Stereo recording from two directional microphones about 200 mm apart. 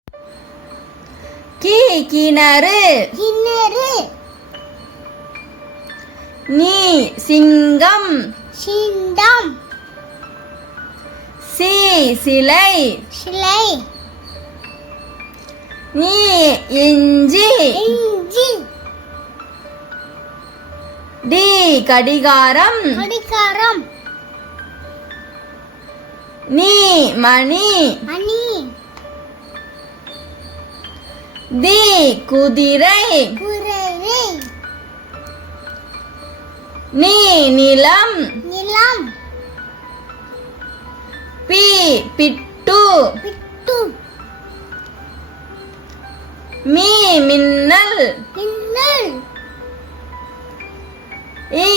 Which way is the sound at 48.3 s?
10° right (ahead or behind).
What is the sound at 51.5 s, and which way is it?
A child's voice, 20° right (ahead or behind).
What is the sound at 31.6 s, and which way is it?
A child's voice, 20° right (ahead or behind).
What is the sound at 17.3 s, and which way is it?
Babbling, 20° right (ahead or behind).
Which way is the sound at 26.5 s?
20° right (ahead or behind).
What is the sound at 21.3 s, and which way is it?
A child's voice, 20° right (ahead or behind).